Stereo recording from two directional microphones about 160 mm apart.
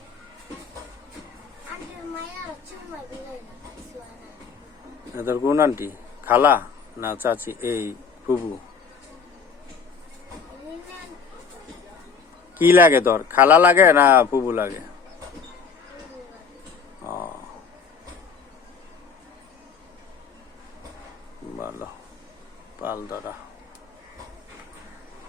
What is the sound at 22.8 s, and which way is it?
Speech, 10° right (ahead or behind).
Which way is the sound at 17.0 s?
20° left (ahead or behind).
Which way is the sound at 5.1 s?
15° right (ahead or behind).